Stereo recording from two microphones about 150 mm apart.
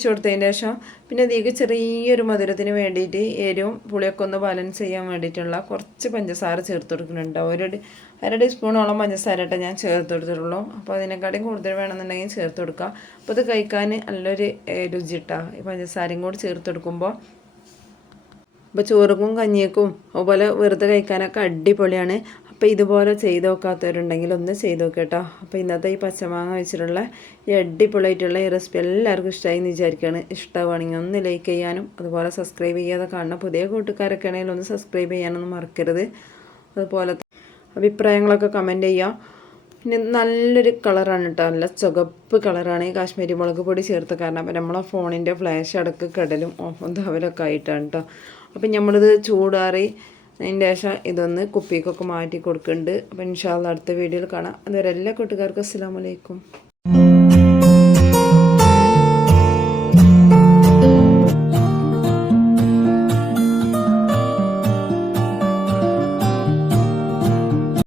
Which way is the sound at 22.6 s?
5° left (ahead or behind).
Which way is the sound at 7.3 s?
20° left (ahead or behind).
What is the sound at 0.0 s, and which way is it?
Speech, 15° left (ahead or behind).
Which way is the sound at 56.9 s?
Centre (ahead or behind).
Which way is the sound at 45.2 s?
10° left (ahead or behind).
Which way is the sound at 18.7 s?
10° left (ahead or behind).